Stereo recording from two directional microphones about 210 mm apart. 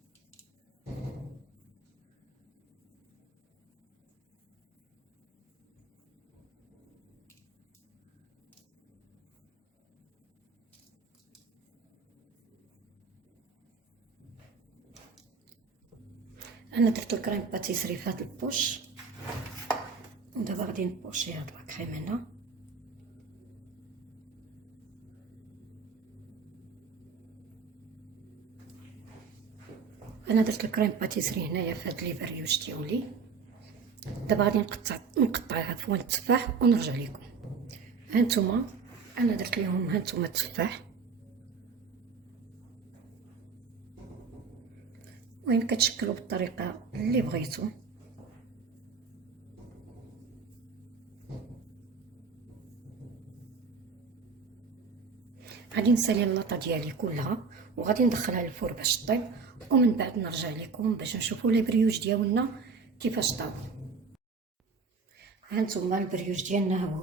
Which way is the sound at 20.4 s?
40° right (ahead or behind).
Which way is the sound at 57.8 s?
40° right (ahead or behind).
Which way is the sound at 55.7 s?
55° right (ahead or behind).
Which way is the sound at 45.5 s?
50° right (ahead or behind).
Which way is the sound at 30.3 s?
50° right (ahead or behind).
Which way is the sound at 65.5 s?
40° right (ahead or behind).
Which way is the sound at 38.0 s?
50° right (ahead or behind).